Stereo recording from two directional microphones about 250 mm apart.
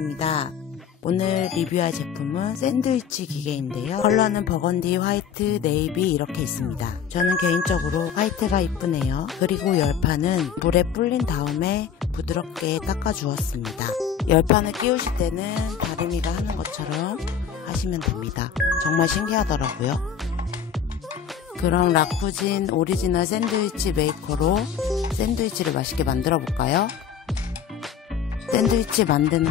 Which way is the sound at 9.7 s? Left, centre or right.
Left.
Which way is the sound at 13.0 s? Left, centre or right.
Left.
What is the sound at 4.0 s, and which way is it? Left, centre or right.
Speech, left.